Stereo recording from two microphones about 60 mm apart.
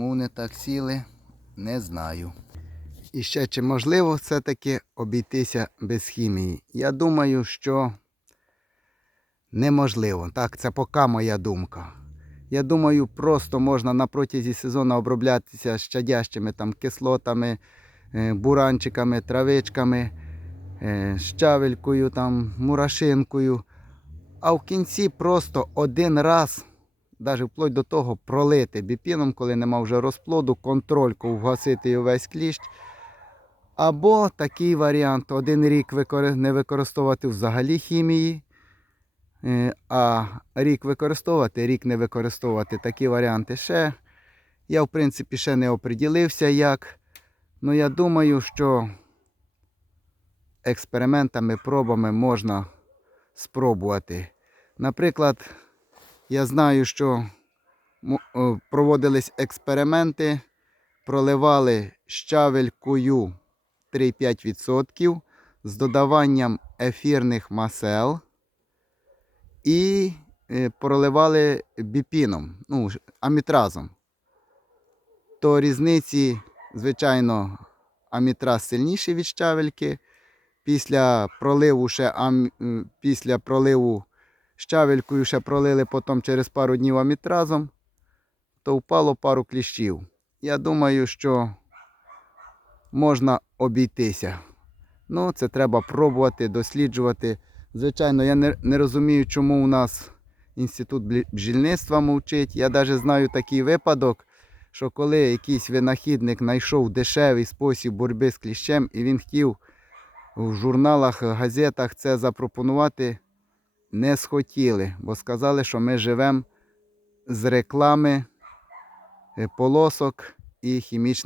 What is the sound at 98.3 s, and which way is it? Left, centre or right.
Speech, right.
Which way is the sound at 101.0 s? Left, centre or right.
Centre.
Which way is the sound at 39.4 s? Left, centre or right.
Right.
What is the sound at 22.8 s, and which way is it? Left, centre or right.
A man's voice, right.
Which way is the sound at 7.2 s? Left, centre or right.
Right.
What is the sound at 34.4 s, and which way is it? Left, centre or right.
A man's voice, right.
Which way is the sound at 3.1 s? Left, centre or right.
Centre.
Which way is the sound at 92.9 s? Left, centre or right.
Right.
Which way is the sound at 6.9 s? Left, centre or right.
Right.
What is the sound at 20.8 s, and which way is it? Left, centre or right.
Speech, right.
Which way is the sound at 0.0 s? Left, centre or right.
Centre.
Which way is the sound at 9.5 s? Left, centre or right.
Centre.